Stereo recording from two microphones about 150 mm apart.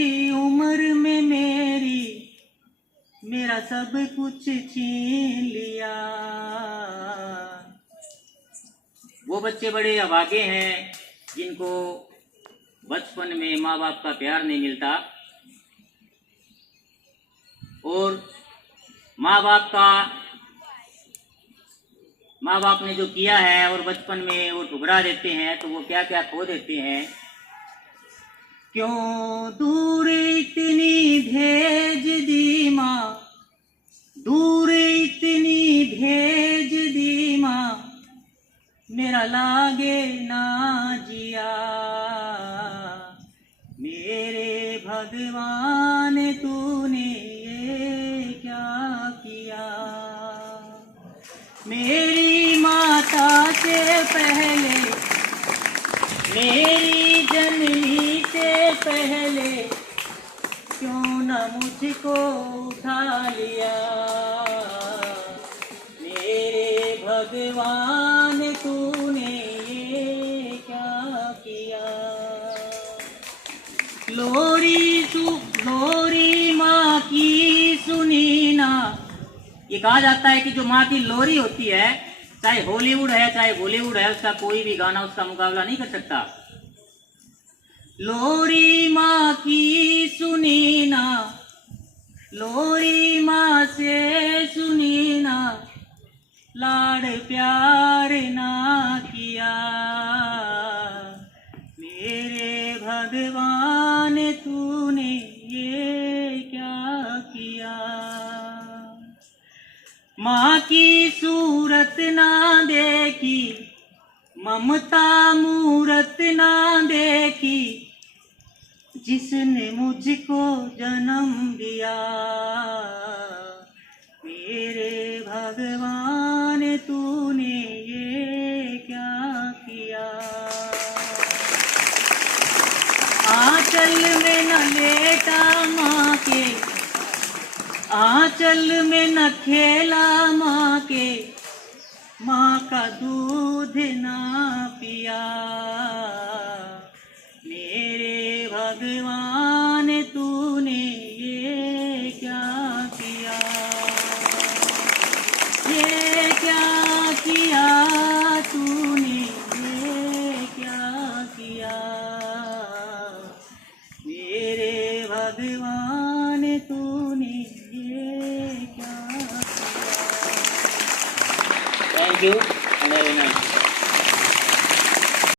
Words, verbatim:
उम्र में मेरी मेरा सब कुछ छीन लिया। वो बच्चे बड़े अभागे हैं जिनको बचपन में माँ बाप का प्यार नहीं मिलता और माँ बाप का माँ बाप ने जो किया है और बचपन में वो ठुकरा देते हैं तो वो क्या क्या खो देते हैं। क्यों दूर इतनी भेज दी माँ, दूर इतनी भेज दी माँ, मेरा लागे ना जिया। मेरे भगवान तूने ये क्या किया। मेरी माता से पहले, मेरी जननी से पहले क्यों न मुझको उठा लिया। मेरे भगवान तूने ये क्या किया। लोरी सु लोरी माँ की सुनी ना। ये कहा जाता है कि जो माँ की लोरी होती है, चाहे हॉलीवुड है चाहे बॉलीवुड है, उसका कोई भी गाना उसका मुकाबला नहीं कर सकता। लोरी माँ की सुनी ना, लोरी माँ से सुनी ना, लाड प्यार ना किया। मेरे भगवान तूने ये क्या किया। माँ की सूरत ना देखी, ममता मूरत ना देखी, जिसने मुझको जन्म दिया। मेरे भगवान तूने ये क्या किया। आंचल में न लेटा माँ के, आंचल में न खेला माँ के, माँ का दूध ना पिया। मेरे भगवान तूने ये क्या किया। ये क्या किया तूने, ये क्या किया। मेरे भगवान तूने ये क्या किया। Thank you.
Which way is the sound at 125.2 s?
20° left (ahead or behind).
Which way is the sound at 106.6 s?
10° left (ahead or behind).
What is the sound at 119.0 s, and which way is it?
Speech, 15° left (ahead or behind).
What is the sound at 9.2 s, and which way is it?
Speech, 10° left (ahead or behind).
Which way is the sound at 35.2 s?
15° left (ahead or behind).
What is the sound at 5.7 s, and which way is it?
Speech, 10° left (ahead or behind).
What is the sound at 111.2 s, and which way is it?
Speech, 25° left (ahead or behind).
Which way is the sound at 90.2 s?
20° left (ahead or behind).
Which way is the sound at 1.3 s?
5° left (ahead or behind).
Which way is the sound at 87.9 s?
15° left (ahead or behind).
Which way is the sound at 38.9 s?
15° left (ahead or behind).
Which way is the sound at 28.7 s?
15° left (ahead or behind).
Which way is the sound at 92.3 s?
20° left (ahead or behind).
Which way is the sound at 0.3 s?
10° left (ahead or behind).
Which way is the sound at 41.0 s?
15° left (ahead or behind).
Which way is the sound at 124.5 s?
15° left (ahead or behind).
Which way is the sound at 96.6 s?
20° left (ahead or behind).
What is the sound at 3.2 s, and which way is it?
Music, 10° left (ahead or behind).